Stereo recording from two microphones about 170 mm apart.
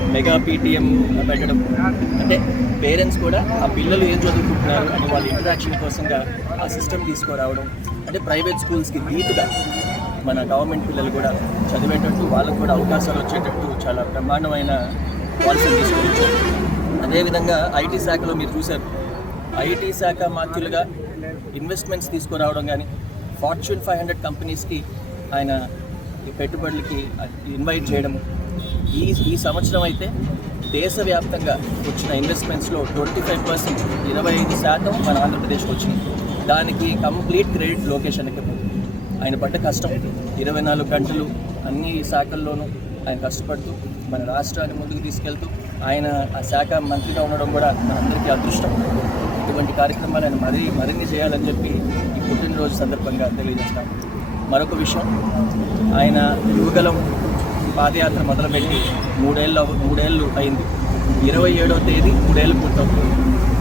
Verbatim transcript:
Mega PTM పెట్టడం అంటే parents కూడా ఆ పిల్లలు ఏం చదువుకుంటున్నారు అని వాళ్ళ ఇంటరాక్షన్ కోసంగా ఆ సిస్టమ్ తీసుకురావడం, అంటే ప్రైవేట్ స్కూల్స్కి ధీటుగా మన గవర్నమెంట్ పిల్లలు కూడా చదివేటట్టు వాళ్ళకు కూడా అవకాశాలు వచ్చేటట్టు చాలా బ్రహ్మాండమైన పాలసీలు తీసుకొచ్చారు. అదేవిధంగా ఐటీ శాఖలో మీరు చూశారు, ఐటీ శాఖ మాత్రులుగా ఇన్వెస్ట్మెంట్స్ తీసుకురావడం కానీ, ఫార్చ్యూన్ ఫైవ్ హండ్రెడ్ కంపెనీస్కి ఆయన ఈ పెట్టుబడులకి ఇన్వైట్ చేయడం. ఈ ఈ సంవత్సరం అయితే దేశవ్యాప్తంగా వచ్చిన ఇన్వెస్ట్మెంట్స్లో ట్వంటీ ఫైవ్ పర్సెంట్ ఇరవై ఐదు శాతం మన ఆంధ్రప్రదేశ్కి వచ్చింది. దానికి కంప్లీట్ క్రెడిట్ లోకేష్ అన్నకి ఆయన పడ్డ కష్టం, ఇరవై నాలుగు గంటలు అన్ని శాఖల్లోనూ ఆయన కష్టపడుతూ మన రాష్ట్రాన్ని ముందుకు తీసుకెళ్తూ ఆయన ఆ శాఖ మంత్రిగా ఉండడం కూడా మనందరికీ అదృష్టం. ఇటువంటి కార్యక్రమాలు ఆయన మరీ మరిన్ని చేయాలని చెప్పి ఈ పుట్టినరోజు సందర్భంగా తెలియజేస్తాం. మరొక విషయం, ఆయన యువగలం పాదయాత్ర మొదలుపెట్టి మూడేళ్ళు మూడేళ్ళు అయింది. ఇరవై ఏడవ తేదీ మూడేళ్ళు పూర్తవుతుంది.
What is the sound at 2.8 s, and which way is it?
Speech, 50° left (ahead or behind).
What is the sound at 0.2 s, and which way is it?
Speech, 45° left (ahead or behind).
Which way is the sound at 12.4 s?
10° left (ahead or behind).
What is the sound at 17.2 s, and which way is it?
Speech, 5° left (ahead or behind).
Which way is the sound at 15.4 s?
40° right (ahead or behind).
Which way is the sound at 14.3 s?
5° left (ahead or behind).